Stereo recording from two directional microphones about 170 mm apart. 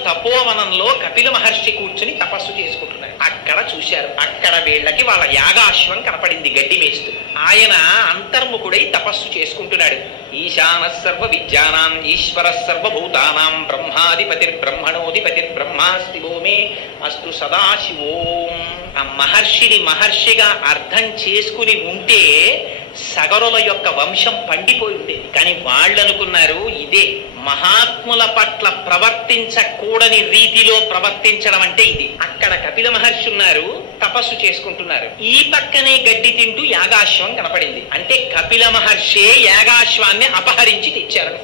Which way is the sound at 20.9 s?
25° left (ahead or behind).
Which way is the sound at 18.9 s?
25° left (ahead or behind).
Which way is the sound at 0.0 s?
25° left (ahead or behind).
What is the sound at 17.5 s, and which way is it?
A man's voice, 25° left (ahead or behind).